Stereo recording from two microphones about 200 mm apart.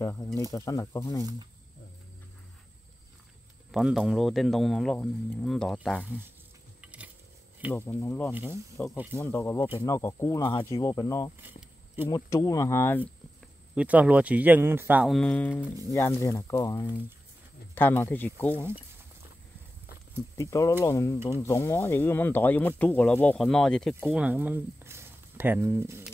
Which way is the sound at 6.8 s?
5° right (ahead or behind).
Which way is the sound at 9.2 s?
10° left (ahead or behind).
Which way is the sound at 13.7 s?
5° right (ahead or behind).